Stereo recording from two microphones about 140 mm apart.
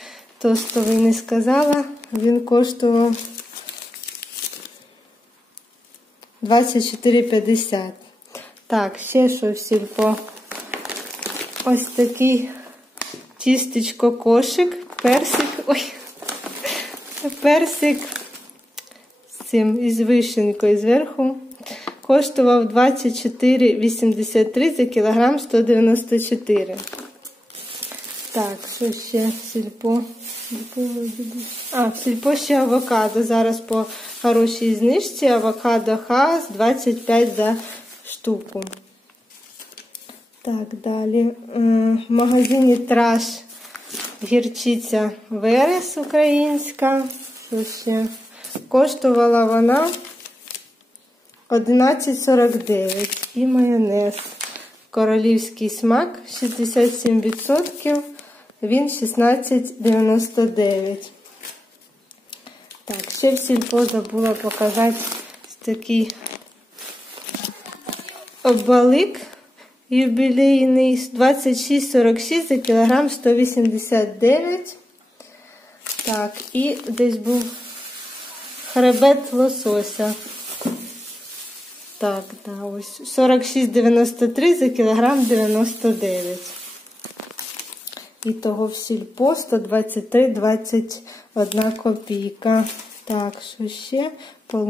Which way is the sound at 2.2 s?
30° left (ahead or behind).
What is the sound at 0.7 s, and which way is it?
Speech, centre (ahead or behind).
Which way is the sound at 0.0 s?
Centre (ahead or behind).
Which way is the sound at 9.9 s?
10° right (ahead or behind).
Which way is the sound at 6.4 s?
35° left (ahead or behind).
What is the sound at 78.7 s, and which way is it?
Speech, centre (ahead or behind).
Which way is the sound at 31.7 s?
15° right (ahead or behind).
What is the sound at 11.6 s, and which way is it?
Speech, 15° right (ahead or behind).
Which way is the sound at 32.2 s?
Centre (ahead or behind).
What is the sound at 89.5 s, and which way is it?
Speech, 15° left (ahead or behind).